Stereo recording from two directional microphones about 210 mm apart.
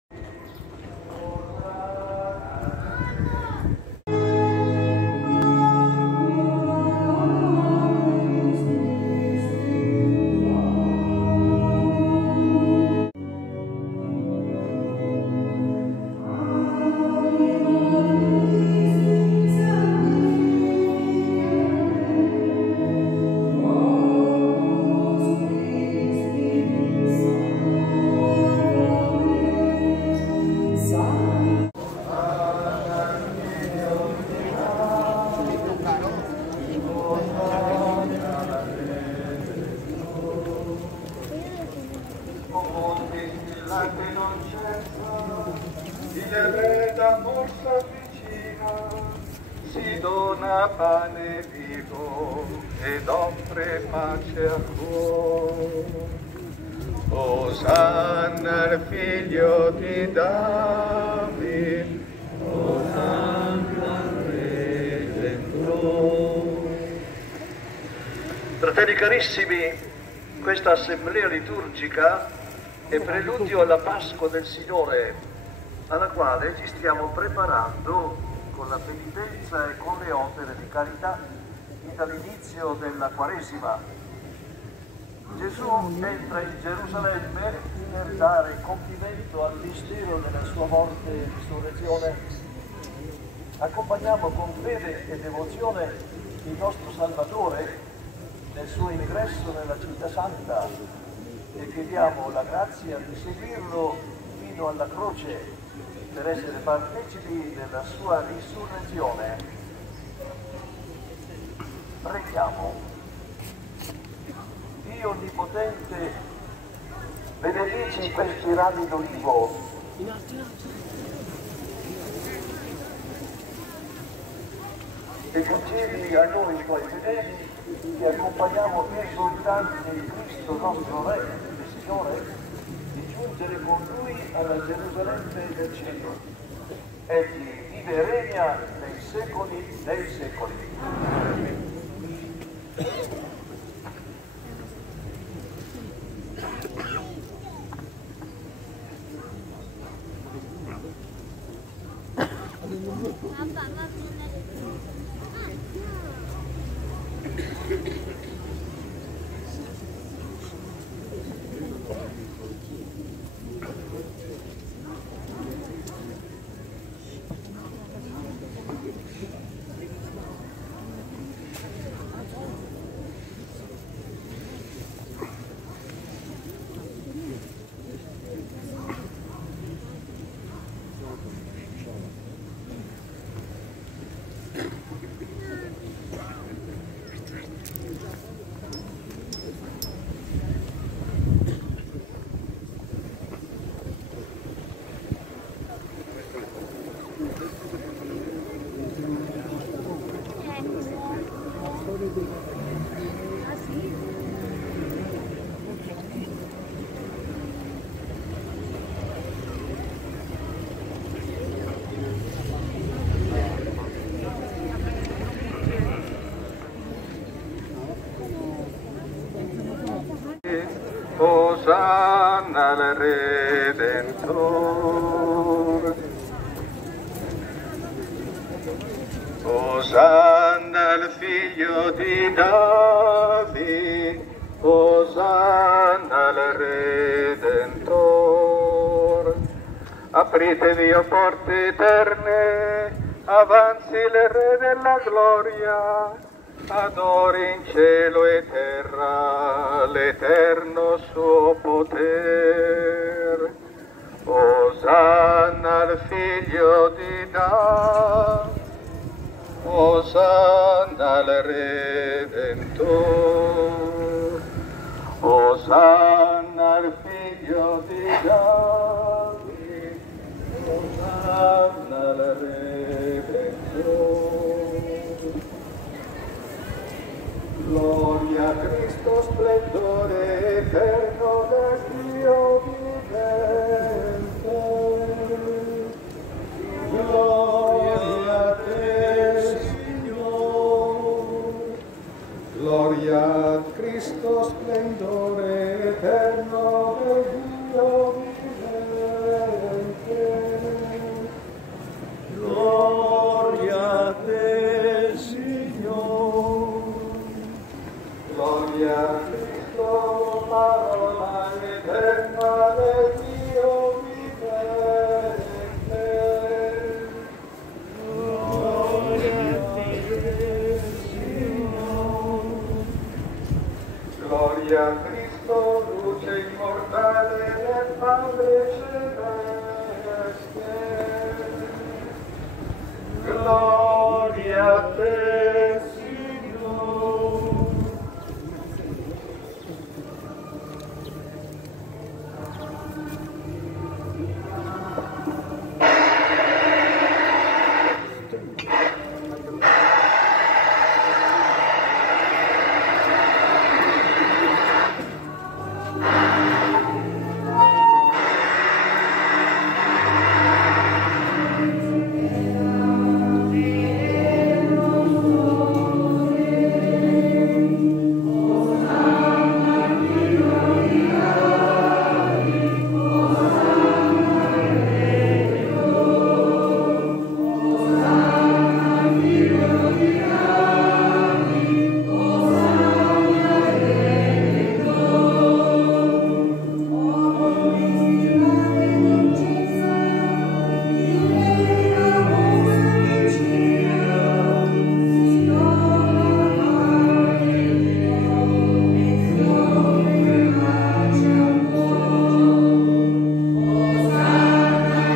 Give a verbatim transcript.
Si dona pane vivo ed offre pace al cuore. Osanna al figlio di David, Osanna al Redentore. Fratelli carissimi, questa assemblea liturgica è preludio alla Pasqua del Signore, alla quale ci stiamo preparando con la penitenza e con le opere di carità dall'inizio della Quaresima. Gesù entra in Gerusalemme per dare compimento al mistero della sua morte e risurrezione. Accompagniamo con fede e devozione il nostro Salvatore nel suo ingresso nella città santa e chiediamo la grazia di seguirlo fino alla croce per essere partecipi della sua risurrezione. Preghiamo. Dio Onnipotente, benedici questi rami d'olivo, e concedi a noi, i tuoi fedeli, che accompagniamo esultanti in Cristo nostro Re e Signore, di giungere con Lui alla Gerusalemme del cielo. Egli vive e regna nei secoli dei secoli. Hosanna al Redentor. Hosanna al Figlio di David, Hosanna al Redentor. Apritevi, o porte eterne, avanzi il Re della gloria, adori in cielo e terra l'eterno suo poter. Osanna al Figlio di David, Osanna al Redentor. Osanna al Figlio di David, Osanna al Redentor. Gloria a Cristo, splendore eterno del Dio vivente. Gloria a te, Signore. Gloria a Cristo, splendore eterno del Dio vivente. Gloria a te, Gloria a Cristo, parola eterna del Dio vivente. Gloria a te, Signore. Gloria a Cristo, luce immortale del Padre celeste. Gloria a te,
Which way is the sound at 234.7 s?
25° left (ahead or behind).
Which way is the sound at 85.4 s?
15° left (ahead or behind).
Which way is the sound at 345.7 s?
45° right (ahead or behind).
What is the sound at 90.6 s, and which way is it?
Speech, 40° left (ahead or behind).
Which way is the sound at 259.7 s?
Centre (ahead or behind).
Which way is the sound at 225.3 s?
15° left (ahead or behind).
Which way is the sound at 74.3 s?
15° left (ahead or behind).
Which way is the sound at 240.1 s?
Centre (ahead or behind).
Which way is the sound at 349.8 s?
35° right (ahead or behind).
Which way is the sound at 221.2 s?
10° left (ahead or behind).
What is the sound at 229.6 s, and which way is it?
Male singing, 5° left (ahead or behind).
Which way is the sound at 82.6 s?
10° left (ahead or behind).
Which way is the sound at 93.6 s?
10° left (ahead or behind).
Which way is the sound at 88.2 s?
20° left (ahead or behind).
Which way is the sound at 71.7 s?
5° left (ahead or behind).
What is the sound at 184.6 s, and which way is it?
Vehicle, 45° right (ahead or behind).